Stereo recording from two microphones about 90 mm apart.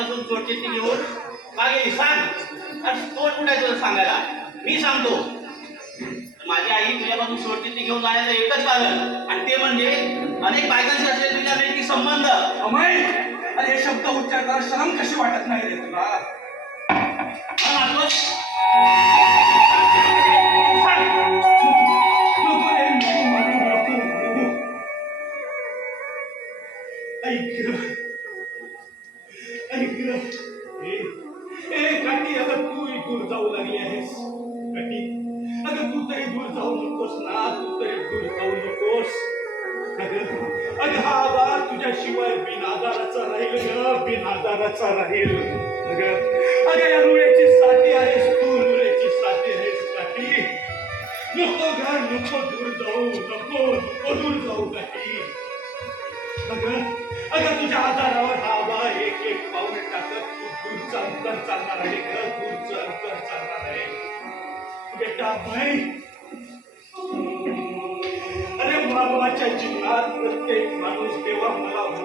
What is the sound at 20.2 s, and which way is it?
Music, 20° left (ahead or behind).